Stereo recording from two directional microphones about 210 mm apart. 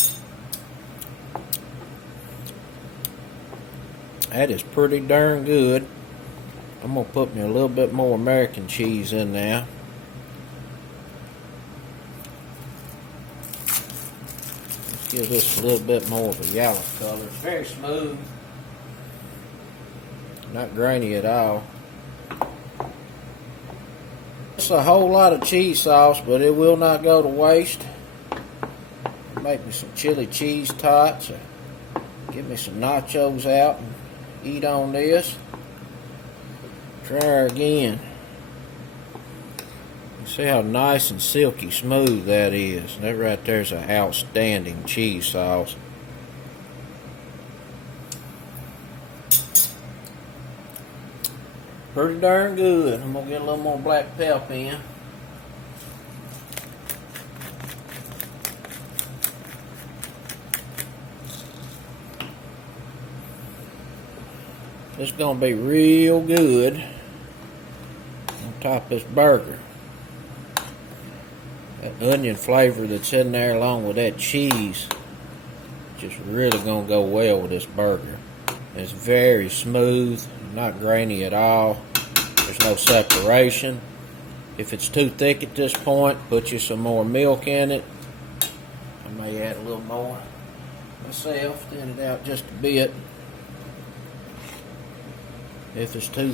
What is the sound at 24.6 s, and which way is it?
Speech, 40° left (ahead or behind).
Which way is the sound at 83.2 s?
30° right (ahead or behind).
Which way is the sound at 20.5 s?
40° left (ahead or behind).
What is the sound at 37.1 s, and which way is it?
Speech, 40° left (ahead or behind).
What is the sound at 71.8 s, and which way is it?
Speech, 30° right (ahead or behind).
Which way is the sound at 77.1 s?
30° right (ahead or behind).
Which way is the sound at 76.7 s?
30° right (ahead or behind).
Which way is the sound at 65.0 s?
30° right (ahead or behind).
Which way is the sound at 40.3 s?
40° left (ahead or behind).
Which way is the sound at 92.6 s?
40° left (ahead or behind).